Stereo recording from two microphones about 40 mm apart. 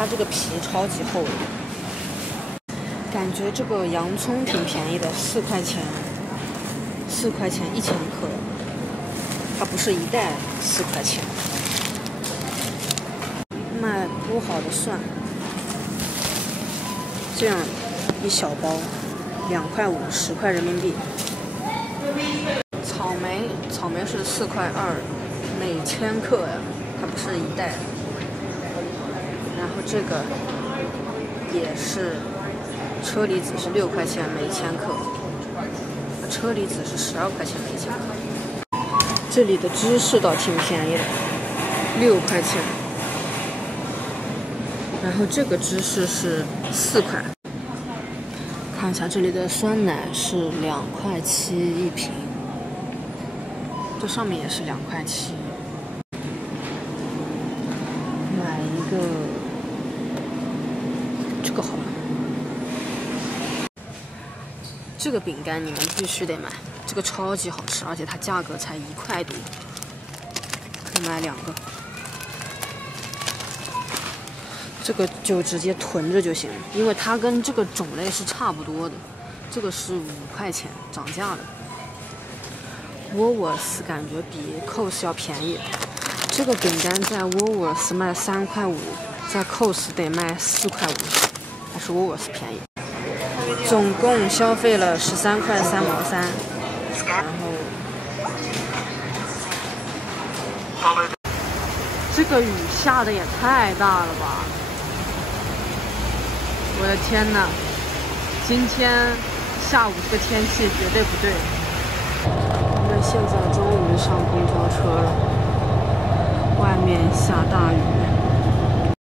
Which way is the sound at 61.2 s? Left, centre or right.
Right.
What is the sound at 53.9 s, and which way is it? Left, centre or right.
Speech, centre.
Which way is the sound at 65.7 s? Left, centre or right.
Centre.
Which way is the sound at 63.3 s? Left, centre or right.
Left.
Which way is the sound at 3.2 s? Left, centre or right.
Centre.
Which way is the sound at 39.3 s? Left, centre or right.
Centre.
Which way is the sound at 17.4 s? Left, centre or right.
Centre.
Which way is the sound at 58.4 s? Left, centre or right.
Right.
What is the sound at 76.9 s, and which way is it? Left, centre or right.
Speech, right.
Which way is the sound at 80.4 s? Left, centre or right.
Centre.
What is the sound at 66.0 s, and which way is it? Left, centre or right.
Speech, centre.